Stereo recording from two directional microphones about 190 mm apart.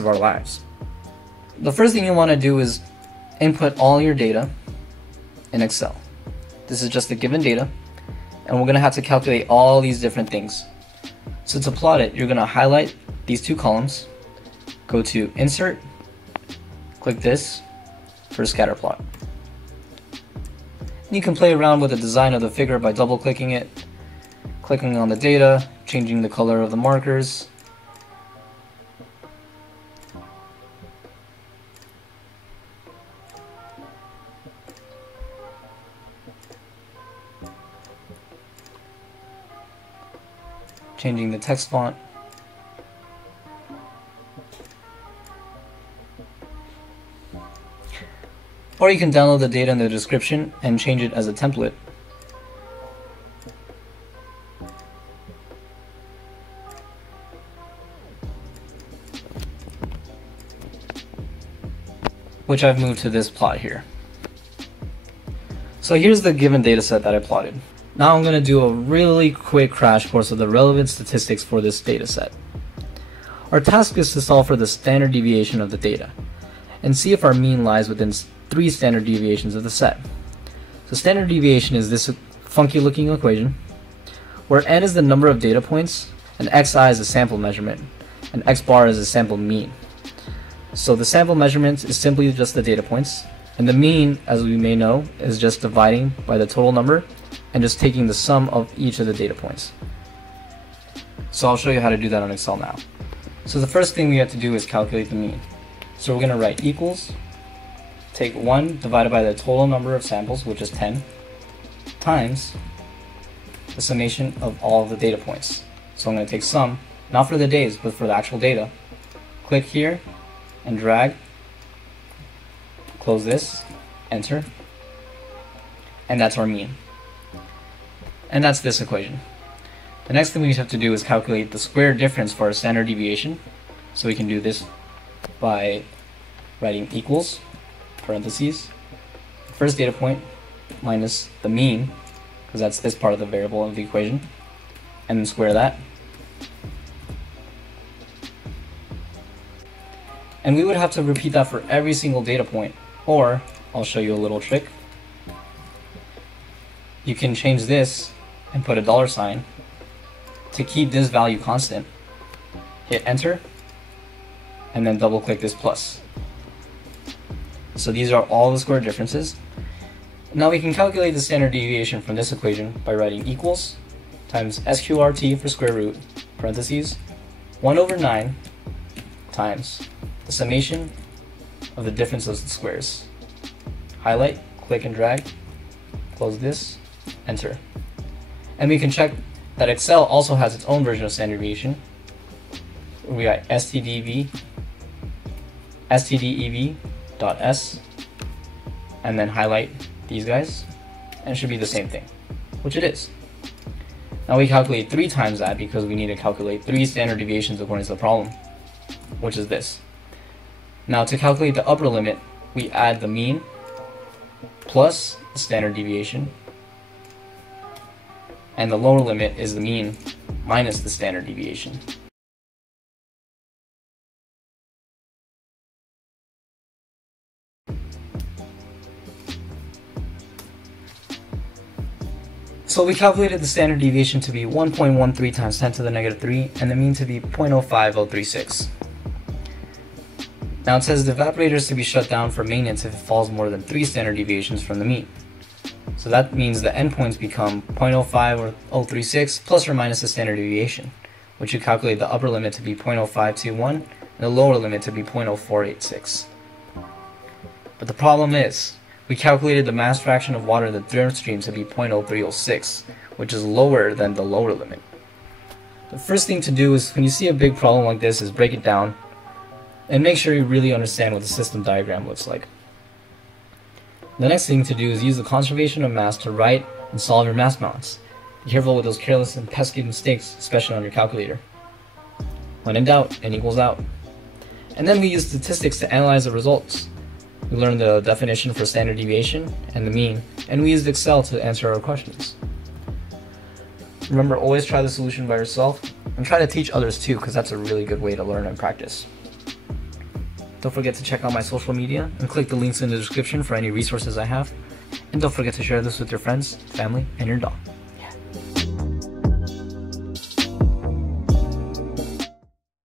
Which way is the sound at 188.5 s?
Centre (ahead or behind).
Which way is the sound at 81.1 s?
30° right (ahead or behind).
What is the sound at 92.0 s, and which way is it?
Speech, 35° right (ahead or behind).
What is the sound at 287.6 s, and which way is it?
Speech, 35° right (ahead or behind).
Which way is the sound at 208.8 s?
Centre (ahead or behind).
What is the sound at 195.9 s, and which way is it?
Speech, centre (ahead or behind).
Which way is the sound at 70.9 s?
Centre (ahead or behind).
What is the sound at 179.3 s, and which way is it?
Speech, centre (ahead or behind).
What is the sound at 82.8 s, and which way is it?
Speech, 30° right (ahead or behind).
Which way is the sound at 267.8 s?
Centre (ahead or behind).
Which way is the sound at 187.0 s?
Centre (ahead or behind).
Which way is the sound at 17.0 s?
Centre (ahead or behind).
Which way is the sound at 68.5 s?
40° right (ahead or behind).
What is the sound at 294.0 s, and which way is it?
Music, centre (ahead or behind).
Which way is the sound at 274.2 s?
Centre (ahead or behind).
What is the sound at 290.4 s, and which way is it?
Music, centre (ahead or behind).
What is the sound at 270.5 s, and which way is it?
Speech, 30° right (ahead or behind).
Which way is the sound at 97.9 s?
Centre (ahead or behind).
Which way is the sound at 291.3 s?
35° right (ahead or behind).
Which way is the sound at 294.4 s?
Centre (ahead or behind).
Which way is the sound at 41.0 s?
Centre (ahead or behind).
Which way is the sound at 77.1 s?
25° right (ahead or behind).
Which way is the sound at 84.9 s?
30° right (ahead or behind).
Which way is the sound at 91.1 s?
35° right (ahead or behind).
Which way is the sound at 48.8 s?
Centre (ahead or behind).